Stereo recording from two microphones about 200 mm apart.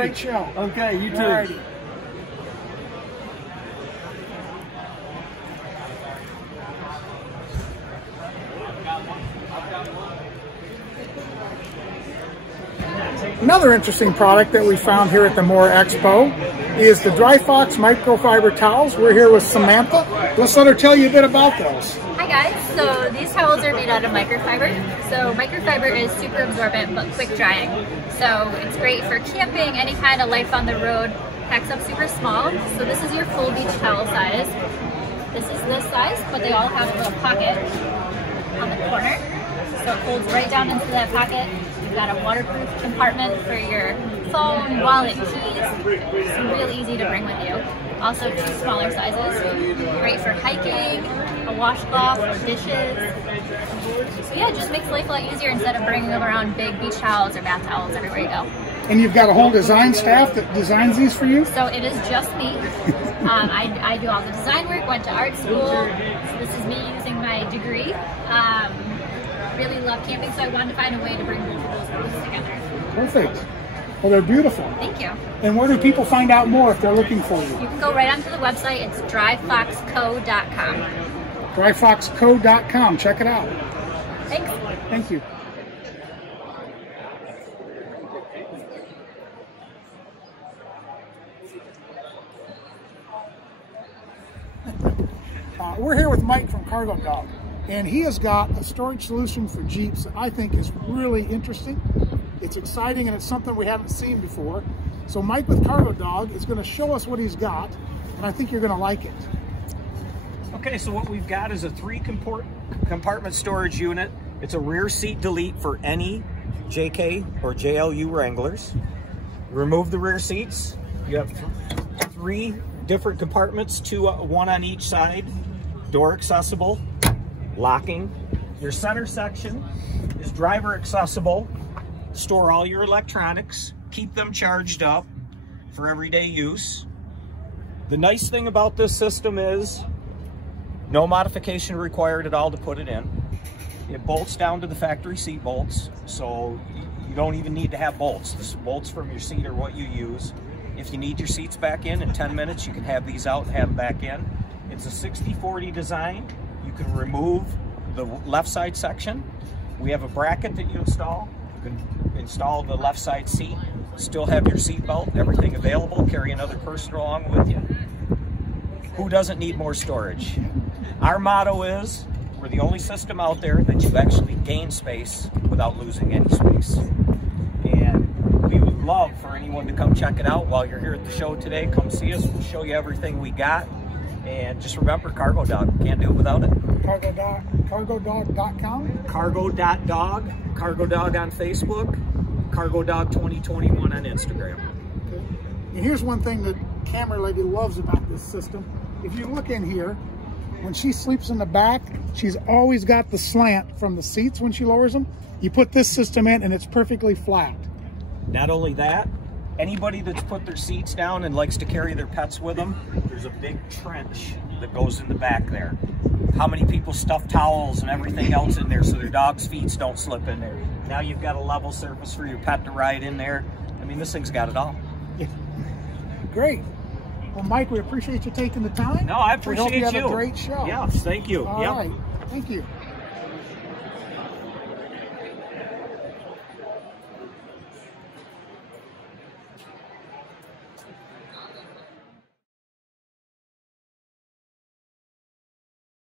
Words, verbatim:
Great show. Okay, you too. Alrighty. Another interesting product that we found here at the Moore Expo is the Dryfox microfiber towels. We're here with Samantha. Let's let her tell you a bit about those. Hi guys, so these towels are made out of microfiber. So microfiber is super absorbent but quick drying. So it's great for camping, any kind of life on the road. Packs up super small. So this is your full beach towel size. This is this size, but they all have a little pocket on the corner. So it folds right down into that pocket. You've got a waterproof compartment for your phone, wallet, keys. It's real easy to bring with you. Also two smaller sizes. Great for hiking, a washcloth, or dishes. So yeah, it just makes life a lot easier instead of bringing around big beach towels or bath towels everywhere you go. And you've got a whole design staff that designs these for you? So it is just me. um, I, I do all the design work, went to art school. So this is me using my degree. Um, really love camping, so I wanted to find a way to bring both of those worlds together. Perfect. Well, they're beautiful. Thank you. And where do people find out more if they're looking for you? You can go right onto the website. It's dry fox co dot com. dry fox co dot com. Check it out. Thanks. Thank you. uh, we're here with Mike from Cargo Dog. And he has got a storage solution for Jeeps that I think is really interesting. It's exciting and it's something we haven't seen before. So Mike with Cargo Dog is going to show us what he's got, and I think you're going to like it. Okay, so what we've got is a three compartment storage unit. It's a rear seat delete for any J K or J L U Wranglers. Remove the rear seats. You have three different compartments, two, one on each side, door accessible. Locking. Your center section is driver accessible. Store all your electronics, keep them charged up for everyday use. The nice thing about this system is no modification required at all to put it in. It bolts down to the factory seat bolts, so you don't even need to have bolts. The bolts from your seat are what you use. If you need your seats back in in ten minutes, you can have these out and have them back in. It's a sixty forty design. You can remove the left side section. We have a bracket that you install. You can install the left side seat, still have your seat belt, everything available, carry another person along with you. Who doesn't need more storage? Our motto is, we're the only system out there that you actually gain space without losing any space. And we would love for anyone to come check it out while you're here at the show today. Come see us, we'll show you everything we got. And just remember, Cargo Dog, can't do it without it. Cargo Dog, cargo dog dot com? Cargo dot dog, Cargo Dog on Facebook, Cargo Dog twenty twenty-one on Instagram. Okay. And here's one thing that Camera Lady loves about this system. If you look in here, when she sleeps in the back, she's always got the slant from the seats when she lowers them. You put this system in and it's perfectly flat. Not only that, anybody that's put their seats down and likes to carry their pets with them, there's a big trench that goes in the back there. How many people stuff towels and everything else in there so their dog's feet don't slip in there? Now you've got a level surface for your pet to ride in there. I mean, this thing's got it all. Yeah. Great. Well, Mike, we appreciate you taking the time. No, I appreciate you. We hope you have a great show. Yes, thank you. All yep. right. Thank you.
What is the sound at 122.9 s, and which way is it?
Speech, 25° right (ahead or behind).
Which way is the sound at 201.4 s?
30° left (ahead or behind).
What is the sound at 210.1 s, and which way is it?
Speech, 5° right (ahead or behind).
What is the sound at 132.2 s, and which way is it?
Speech, 35° right (ahead or behind).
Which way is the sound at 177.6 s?
5° left (ahead or behind).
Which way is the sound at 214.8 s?
Centre (ahead or behind).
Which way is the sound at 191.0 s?
10° right (ahead or behind).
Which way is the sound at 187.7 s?
30° left (ahead or behind).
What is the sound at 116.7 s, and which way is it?
Speech, 15° right (ahead or behind).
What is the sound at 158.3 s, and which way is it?
Speech, centre (ahead or behind).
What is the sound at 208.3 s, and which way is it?
Speech, 30° right (ahead or behind).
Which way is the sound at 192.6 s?
10° right (ahead or behind).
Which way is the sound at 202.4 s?
50° left (ahead or behind).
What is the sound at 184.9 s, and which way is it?
Speech, 5° right (ahead or behind).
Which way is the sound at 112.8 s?
Centre (ahead or behind).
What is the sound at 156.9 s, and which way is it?
Speech, centre (ahead or behind).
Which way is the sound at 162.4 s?
Centre (ahead or behind).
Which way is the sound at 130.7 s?
Centre (ahead or behind).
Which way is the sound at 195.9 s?
15° left (ahead or behind).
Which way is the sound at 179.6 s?
Centre (ahead or behind).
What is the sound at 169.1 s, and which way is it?
Speech, centre (ahead or behind).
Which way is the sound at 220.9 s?
5° left (ahead or behind).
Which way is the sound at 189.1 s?
15° right (ahead or behind).